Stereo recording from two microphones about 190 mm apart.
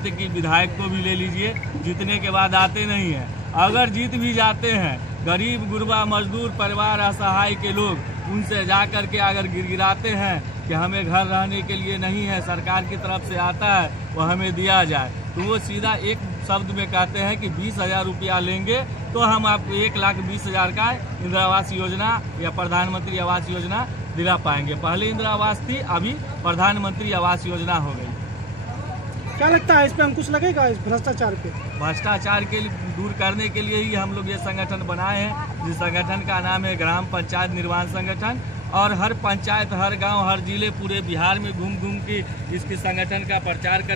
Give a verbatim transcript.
कि विधायक को भी ले लीजिए, जीतने के बाद आते नहीं हैं। अगर जीत भी जाते हैं, गरीब गुरबा मजदूर परिवार असहाय के लोग उनसे जा कर के अगर गिड़गिड़ाते हैं कि हमें घर रहने के लिए नहीं है, सरकार की तरफ से आता है वो हमें दिया जाए, तो वो सीधा एक शब्द में कहते हैं कि बीस हजार रुपया लेंगे तो हम आपको एक लाख बीस हजार का इंदिरा आवास योजना या प्रधानमंत्री आवास योजना दिला पाएंगे। पहले इंदिरा आवास थी, अभी प्रधानमंत्री आवास योजना हो गई। क्या लगता है इस पे अंकुश लगेगा, इस भ्रष्टाचार पे? भ्रष्टाचार के दूर करने के लिए ही हम लोग ये संगठन बनाए हैं, जिस संगठन का नाम है ग्राम पंचायत निर्माण संगठन। और हर पंचायत, हर गांव, हर जिले पूरे बिहार में घूम घूम के इसके संगठन का प्रचार कर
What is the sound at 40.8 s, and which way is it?
Speech, 35° right (ahead or behind).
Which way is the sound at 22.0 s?
15° right (ahead or behind).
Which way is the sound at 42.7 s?
55° right (ahead or behind).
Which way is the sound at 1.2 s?
55° right (ahead or behind).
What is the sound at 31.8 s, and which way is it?
Speech, 15° right (ahead or behind).